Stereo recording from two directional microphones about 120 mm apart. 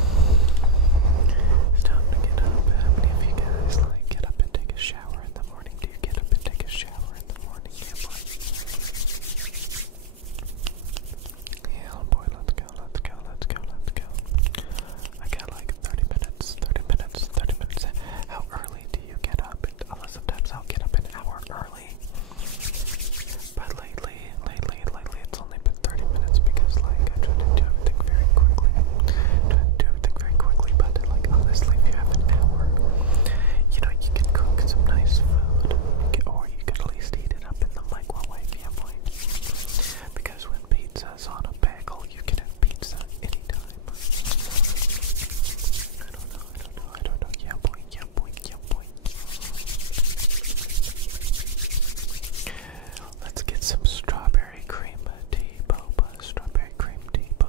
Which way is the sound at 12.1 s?
45° right (ahead or behind).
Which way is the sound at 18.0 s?
30° right (ahead or behind).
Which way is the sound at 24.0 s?
40° right (ahead or behind).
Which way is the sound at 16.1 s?
50° right (ahead or behind).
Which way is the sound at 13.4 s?
50° left (ahead or behind).